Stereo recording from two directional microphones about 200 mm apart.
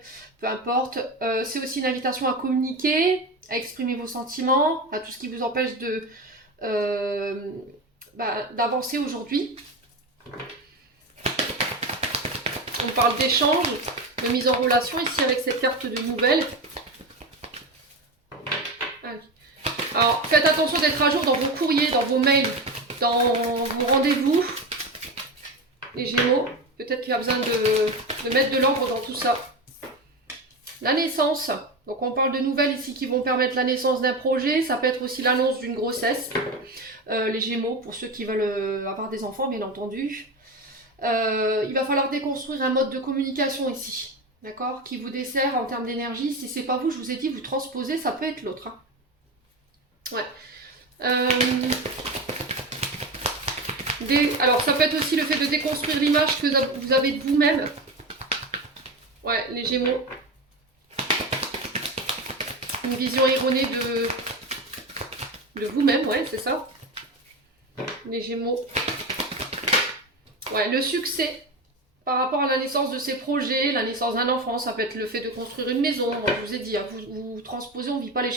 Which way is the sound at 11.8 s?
30° right (ahead or behind).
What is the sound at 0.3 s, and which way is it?
Speech, 45° right (ahead or behind).